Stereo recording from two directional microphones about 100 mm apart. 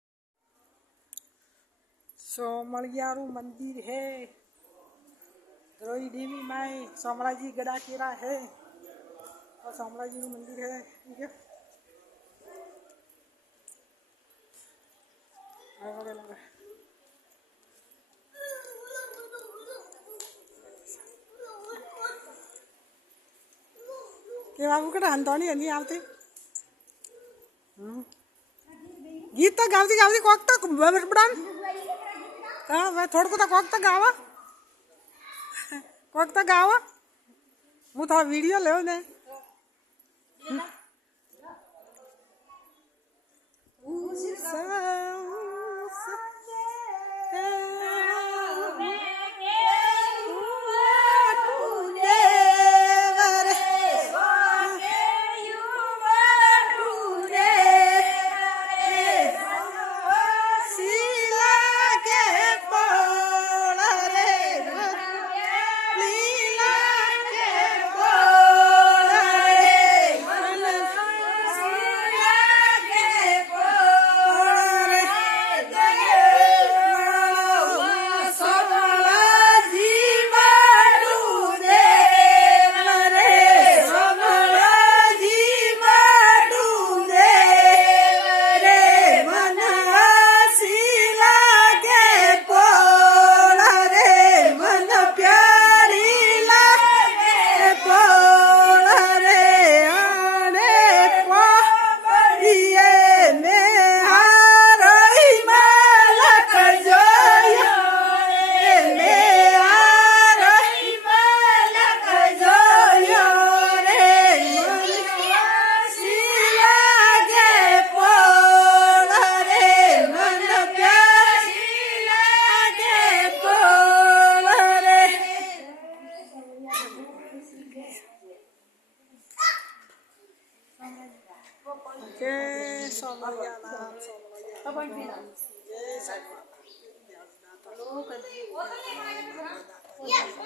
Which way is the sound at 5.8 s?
10° right (ahead or behind).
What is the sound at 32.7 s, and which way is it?
Speech, 10° left (ahead or behind).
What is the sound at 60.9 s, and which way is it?
Child singing, centre (ahead or behind).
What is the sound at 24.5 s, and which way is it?
A woman's voice, 20° right (ahead or behind).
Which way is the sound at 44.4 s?
20° left (ahead or behind).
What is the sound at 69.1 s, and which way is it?
Singing, 15° right (ahead or behind).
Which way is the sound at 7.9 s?
30° right (ahead or behind).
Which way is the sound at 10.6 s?
30° right (ahead or behind).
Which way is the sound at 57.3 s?
20° right (ahead or behind).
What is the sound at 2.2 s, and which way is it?
Speech, centre (ahead or behind).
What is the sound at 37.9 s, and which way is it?
A woman's voice, 5° left (ahead or behind).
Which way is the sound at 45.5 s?
20° left (ahead or behind).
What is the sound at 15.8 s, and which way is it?
Speech, 5° left (ahead or behind).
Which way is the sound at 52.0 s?
15° left (ahead or behind).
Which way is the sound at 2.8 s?
30° right (ahead or behind).